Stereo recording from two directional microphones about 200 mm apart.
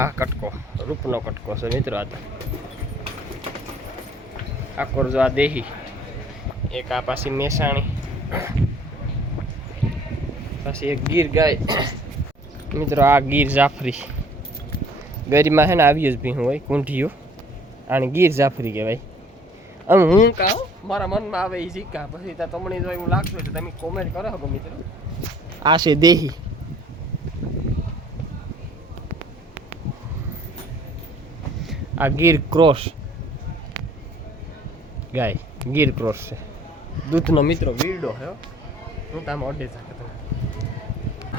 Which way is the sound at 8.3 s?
15° right (ahead or behind).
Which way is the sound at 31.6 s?
5° right (ahead or behind).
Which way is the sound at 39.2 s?
5° right (ahead or behind).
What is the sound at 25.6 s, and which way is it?
Speech, 20° right (ahead or behind).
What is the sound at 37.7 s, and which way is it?
Speech, 25° left (ahead or behind).